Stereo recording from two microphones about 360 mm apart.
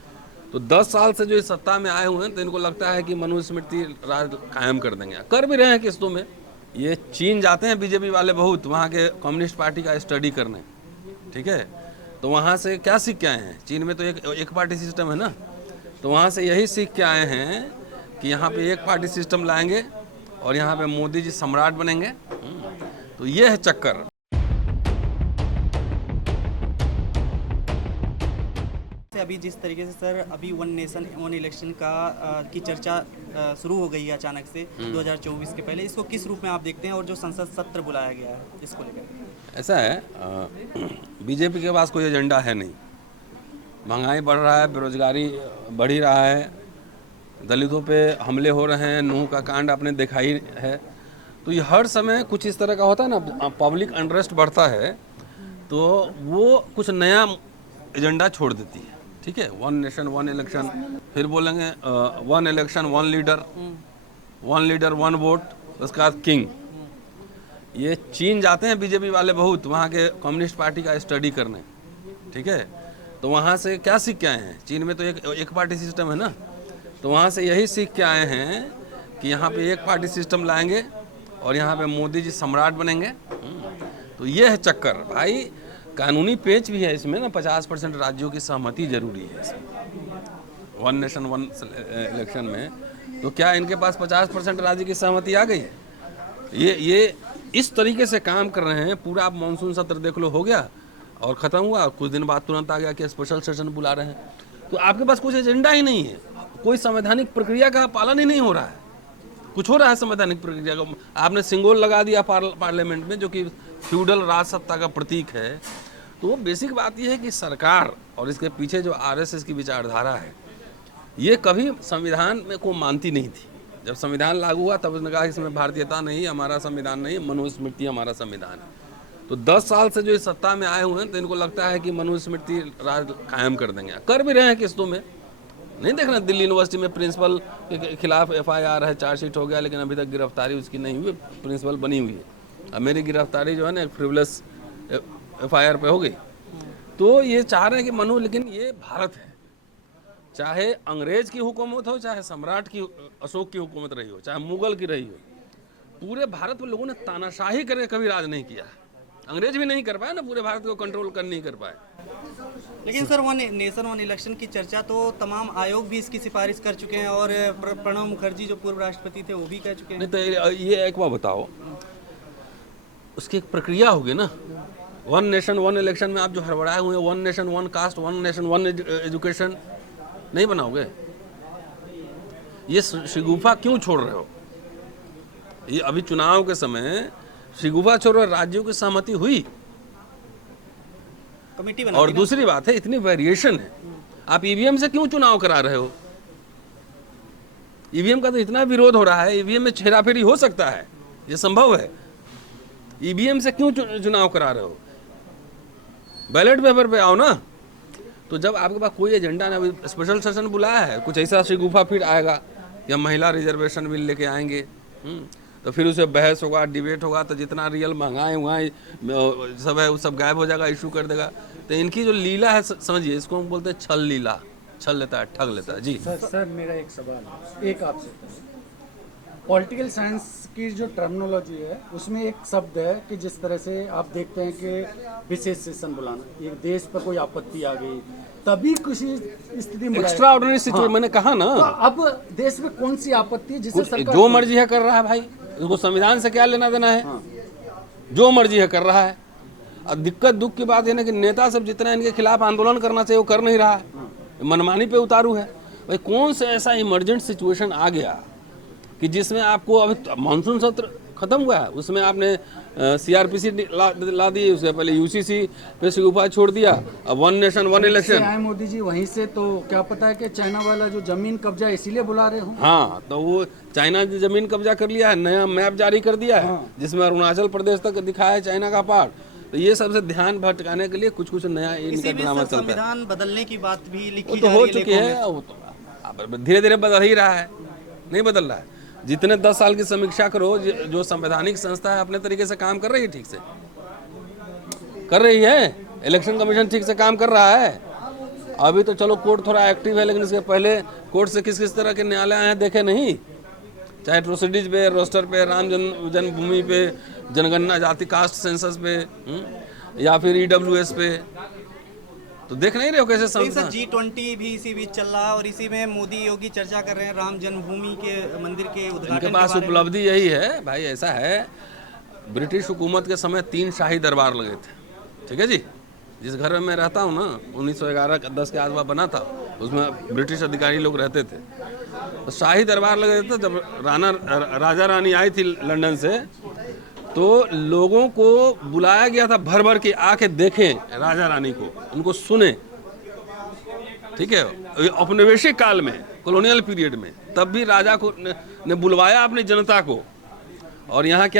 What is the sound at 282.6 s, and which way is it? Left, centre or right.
Speech, right.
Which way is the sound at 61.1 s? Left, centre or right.
Right.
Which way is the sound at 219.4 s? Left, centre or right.
Right.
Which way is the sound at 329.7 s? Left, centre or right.
Right.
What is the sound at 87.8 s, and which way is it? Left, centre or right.
Speech, right.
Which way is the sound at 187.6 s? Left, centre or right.
Right.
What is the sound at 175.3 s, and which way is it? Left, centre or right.
A man's voice, right.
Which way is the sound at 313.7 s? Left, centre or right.
Right.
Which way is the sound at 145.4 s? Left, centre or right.
Right.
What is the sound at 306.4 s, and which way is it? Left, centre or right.
A man's voice, right.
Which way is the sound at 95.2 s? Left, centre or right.
Right.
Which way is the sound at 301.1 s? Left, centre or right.
Right.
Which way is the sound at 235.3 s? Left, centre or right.
Left.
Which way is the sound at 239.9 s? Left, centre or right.
Centre.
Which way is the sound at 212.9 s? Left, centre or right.
Right.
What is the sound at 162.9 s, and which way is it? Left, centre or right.
Speech, right.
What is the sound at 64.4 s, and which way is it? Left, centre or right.
A man's voice, right.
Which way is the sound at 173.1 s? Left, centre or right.
Right.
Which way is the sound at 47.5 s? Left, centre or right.
Right.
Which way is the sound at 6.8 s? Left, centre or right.
Right.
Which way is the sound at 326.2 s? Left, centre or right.
Right.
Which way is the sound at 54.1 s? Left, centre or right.
Right.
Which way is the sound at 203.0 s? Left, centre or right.
Right.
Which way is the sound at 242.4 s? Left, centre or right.
Centre.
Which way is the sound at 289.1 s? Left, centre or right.
Right.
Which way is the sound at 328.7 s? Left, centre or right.
Right.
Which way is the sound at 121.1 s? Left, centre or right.
Right.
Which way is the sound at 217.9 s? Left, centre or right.
Centre.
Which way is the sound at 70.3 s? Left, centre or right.
Right.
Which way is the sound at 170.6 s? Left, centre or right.
Centre.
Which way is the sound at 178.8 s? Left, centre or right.
Right.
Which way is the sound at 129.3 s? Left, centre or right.
Right.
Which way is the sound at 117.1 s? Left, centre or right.
Right.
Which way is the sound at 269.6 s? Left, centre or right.
Left.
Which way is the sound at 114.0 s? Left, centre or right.
Right.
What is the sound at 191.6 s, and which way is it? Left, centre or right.
Speech, right.